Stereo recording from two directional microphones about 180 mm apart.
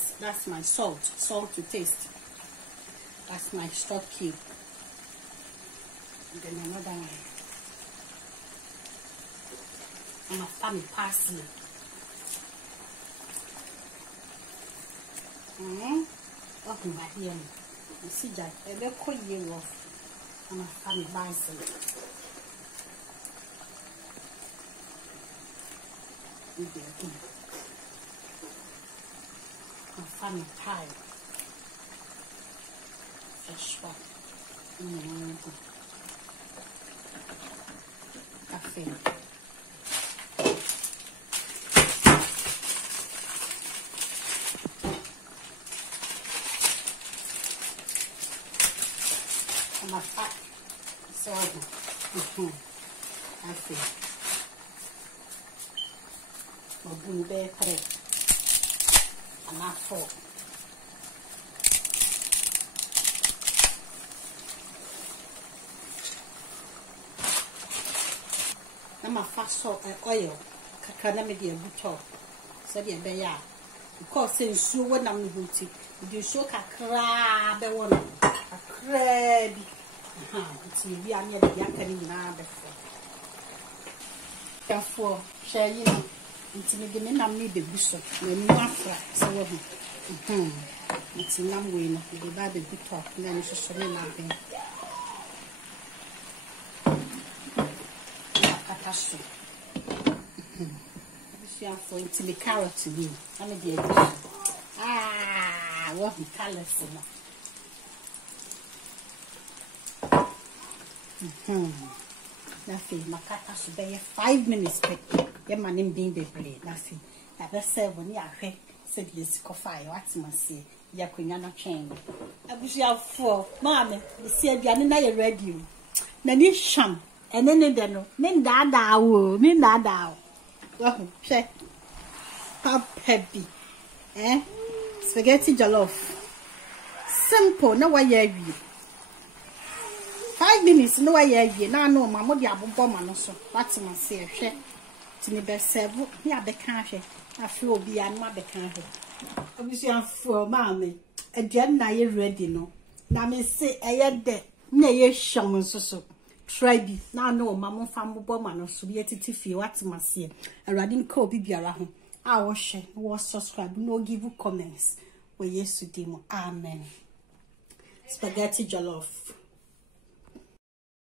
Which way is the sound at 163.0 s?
45° right (ahead or behind).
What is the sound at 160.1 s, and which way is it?
A woman's voice, 35° right (ahead or behind).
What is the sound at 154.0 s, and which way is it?
Speech, centre (ahead or behind).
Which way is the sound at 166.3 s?
40° right (ahead or behind).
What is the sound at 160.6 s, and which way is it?
Speech, 50° right (ahead or behind).